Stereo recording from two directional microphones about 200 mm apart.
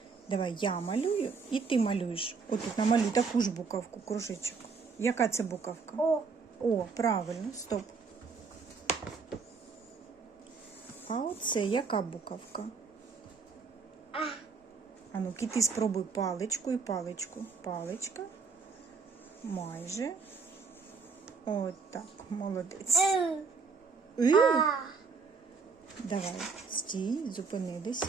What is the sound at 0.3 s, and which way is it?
A woman's voice, 25° left (ahead or behind).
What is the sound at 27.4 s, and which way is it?
Speech, 20° left (ahead or behind).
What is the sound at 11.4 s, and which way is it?
A woman's voice, 25° left (ahead or behind).